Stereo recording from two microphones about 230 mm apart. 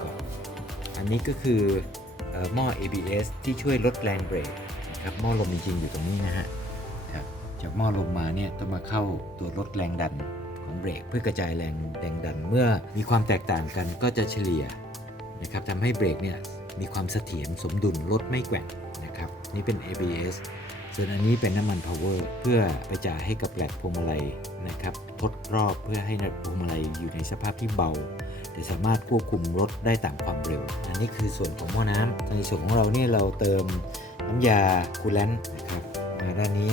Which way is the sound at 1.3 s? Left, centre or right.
Left.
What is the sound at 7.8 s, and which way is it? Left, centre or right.
Speech, left.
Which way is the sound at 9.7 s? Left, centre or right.
Left.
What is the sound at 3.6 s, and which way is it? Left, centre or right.
Speech, left.